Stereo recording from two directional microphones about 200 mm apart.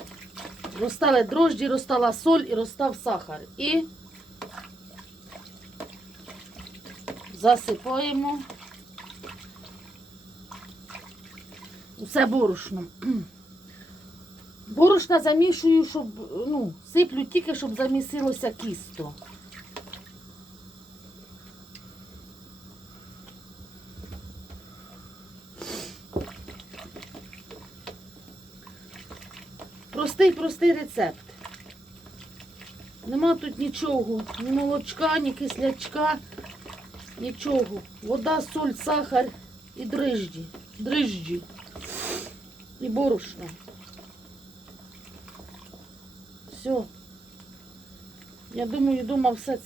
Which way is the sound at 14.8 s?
15° left (ahead or behind).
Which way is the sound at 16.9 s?
10° left (ahead or behind).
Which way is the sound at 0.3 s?
Centre (ahead or behind).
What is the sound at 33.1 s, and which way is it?
Speech, centre (ahead or behind).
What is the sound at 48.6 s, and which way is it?
Speech, centre (ahead or behind).